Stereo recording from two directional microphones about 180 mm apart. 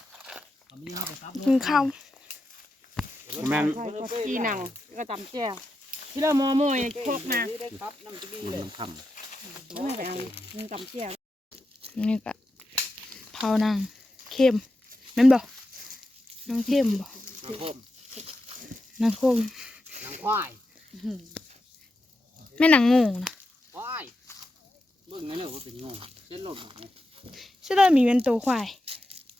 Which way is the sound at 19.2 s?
5° right (ahead or behind).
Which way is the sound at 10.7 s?
30° right (ahead or behind).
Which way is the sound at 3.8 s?
40° right (ahead or behind).